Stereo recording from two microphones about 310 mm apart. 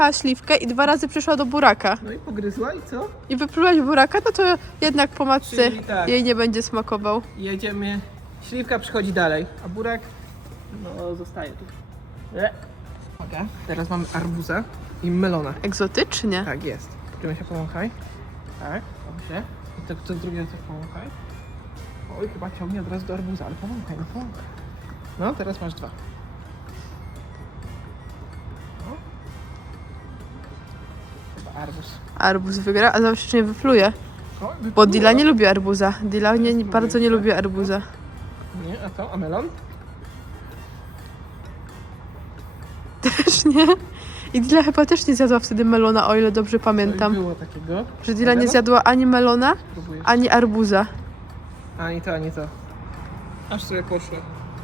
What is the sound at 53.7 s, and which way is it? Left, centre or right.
Speech, right.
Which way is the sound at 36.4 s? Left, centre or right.
Centre.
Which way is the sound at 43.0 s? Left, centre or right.
Centre.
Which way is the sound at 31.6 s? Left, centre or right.
Centre.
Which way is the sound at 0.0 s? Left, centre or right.
Centre.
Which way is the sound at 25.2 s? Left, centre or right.
Centre.